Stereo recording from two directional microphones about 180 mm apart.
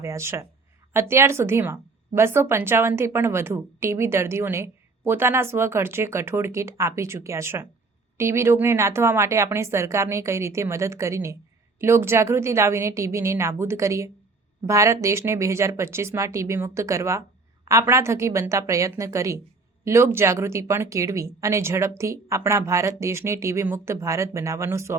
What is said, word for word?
આવ્યા છે। અત્યાર સુધીમાં બસો પંચાવનથી પણ વધુ ટીબી દર્દીઓને પોતાના સ્વખર્ચે કઠોળ કીટ આપી ચૂક્યા છે। ટીબી રોગને નાથવા માટે આપણે સરકારને કઈ રીતે મદદ કરીને લોકજાગૃતિ લાવીને ટીબીને નાબૂદ કરીએ। ભારત દેશને બે હજાર પચીસમાં ટીબી મુક્ત કરવા આપણા થકી બનતા પ્રયત્ન કરી લોકજાગૃતિ પણ કેળવી અને ઝડપથી આપણા ભારત દેશને ટીબી મુક્ત ભારત બનાવવાનું સ્વપ્ન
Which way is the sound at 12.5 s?
15° right (ahead or behind).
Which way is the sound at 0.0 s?
15° right (ahead or behind).